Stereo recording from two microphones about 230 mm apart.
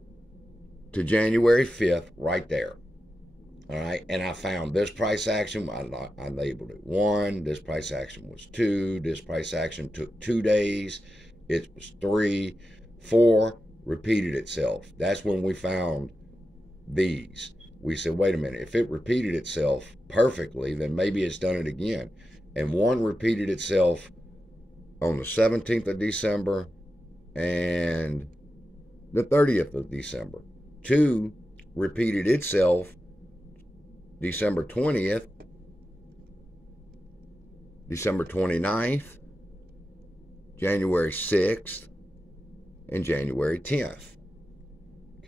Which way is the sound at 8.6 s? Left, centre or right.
Right.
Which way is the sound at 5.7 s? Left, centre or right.
Centre.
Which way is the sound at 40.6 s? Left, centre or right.
Centre.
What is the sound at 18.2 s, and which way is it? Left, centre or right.
Speech, centre.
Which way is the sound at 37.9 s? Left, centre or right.
Centre.